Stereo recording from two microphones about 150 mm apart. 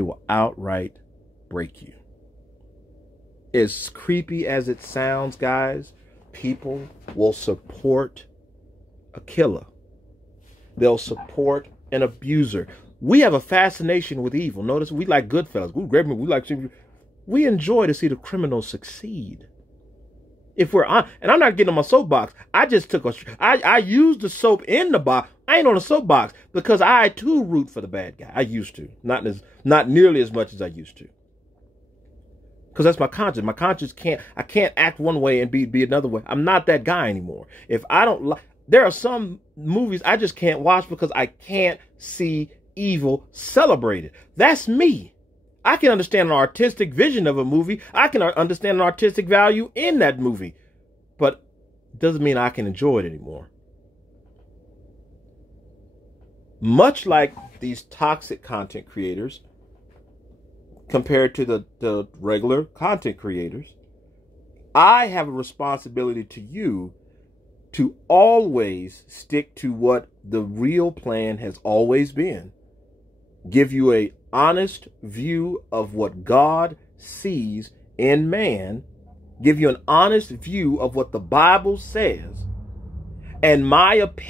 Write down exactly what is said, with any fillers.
It will outright break you. As creepy as it sounds, guys, people will support a killer. They'll support an abuser. We have a fascination with evil. Notice we like Goodfellas. We, we like we enjoy to see the criminals succeed. If we're on, and I'm not getting on my soapbox. I just took a, I, I used the soap in the box. I ain't on a soapbox because I too root for the bad guy. I used to, not as, not nearly as much as I used to. Because that's my conscience. My conscience can't, I can't act one way and be, be another way. I'm not that guy anymore. If I don't like, there are some movies I just can't watch because I can't see evil celebrated. That's me. I can understand an artistic vision of a movie. I can understand an artistic value in that movie. But it doesn't mean I can enjoy it anymore. Much like these toxic content creators compared to the, the regular content creators, I have a responsibility to you to always stick to what the real plan has always been. Give you a honest view of what God sees in man. Give you an honest view of what the Bible says. And my opinion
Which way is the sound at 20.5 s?
10° left (ahead or behind).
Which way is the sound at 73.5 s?
10° left (ahead or behind).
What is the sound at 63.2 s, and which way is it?
Speech, 20° left (ahead or behind).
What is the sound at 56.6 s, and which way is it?
Speech, 10° left (ahead or behind).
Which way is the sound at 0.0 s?
15° left (ahead or behind).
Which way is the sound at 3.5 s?
15° left (ahead or behind).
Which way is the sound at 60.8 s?
20° left (ahead or behind).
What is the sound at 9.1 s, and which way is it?
Speech, 10° left (ahead or behind).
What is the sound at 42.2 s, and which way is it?
Speech, 10° left (ahead or behind).